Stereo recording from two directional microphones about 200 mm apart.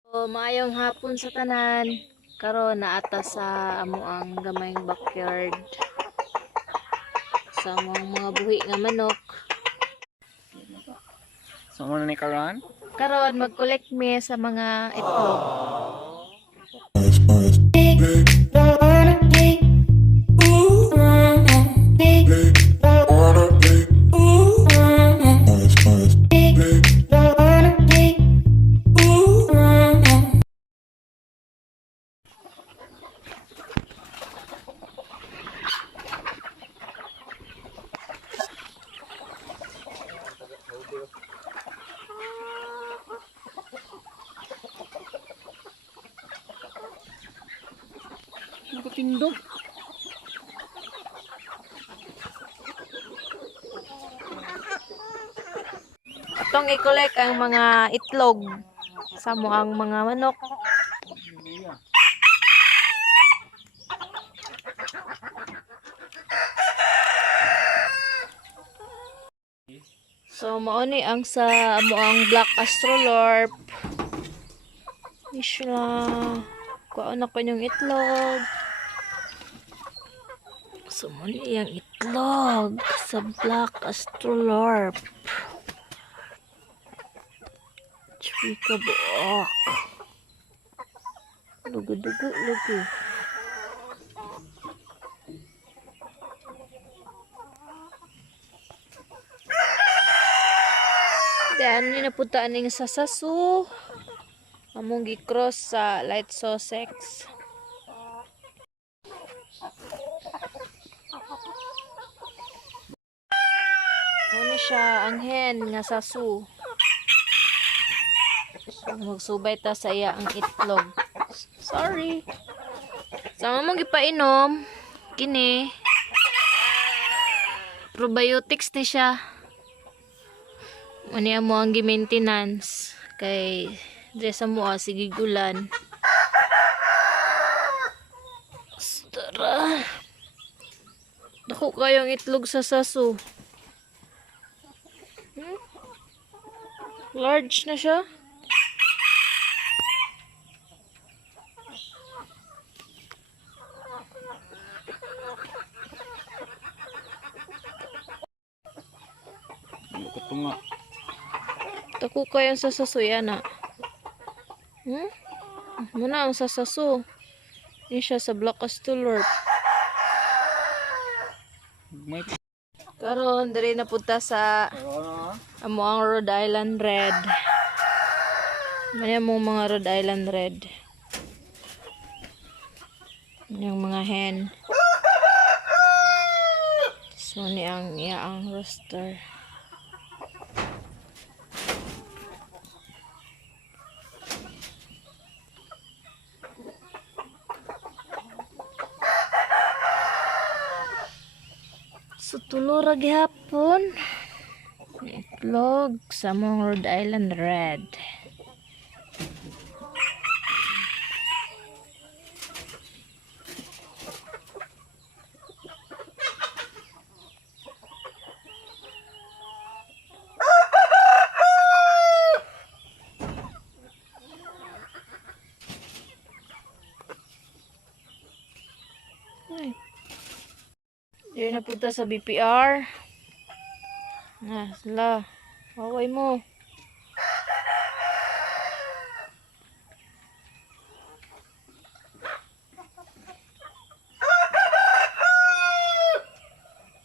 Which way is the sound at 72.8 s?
Centre (ahead or behind).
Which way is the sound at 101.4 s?
15° left (ahead or behind).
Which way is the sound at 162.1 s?
15° right (ahead or behind).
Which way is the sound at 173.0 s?
5° left (ahead or behind).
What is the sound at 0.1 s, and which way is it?
A woman's voice, 15° left (ahead or behind).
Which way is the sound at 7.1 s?
10° right (ahead or behind).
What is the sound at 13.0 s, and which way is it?
A woman's voice, 5° left (ahead or behind).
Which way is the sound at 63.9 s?
25° right (ahead or behind).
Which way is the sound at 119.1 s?
Centre (ahead or behind).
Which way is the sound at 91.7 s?
10° right (ahead or behind).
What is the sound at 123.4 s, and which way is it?
A woman's voice, 5° left (ahead or behind).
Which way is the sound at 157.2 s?
45° left (ahead or behind).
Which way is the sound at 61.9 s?
40° right (ahead or behind).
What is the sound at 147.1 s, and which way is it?
Speech, centre (ahead or behind).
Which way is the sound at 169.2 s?
30° right (ahead or behind).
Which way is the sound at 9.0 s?
10° right (ahead or behind).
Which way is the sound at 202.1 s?
10° right (ahead or behind).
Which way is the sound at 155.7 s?
45° left (ahead or behind).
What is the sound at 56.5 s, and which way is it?
Speech, centre (ahead or behind).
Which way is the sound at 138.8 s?
5° right (ahead or behind).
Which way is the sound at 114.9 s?
5° right (ahead or behind).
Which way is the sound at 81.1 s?
Centre (ahead or behind).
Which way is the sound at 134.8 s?
Centre (ahead or behind).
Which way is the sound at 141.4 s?
Centre (ahead or behind).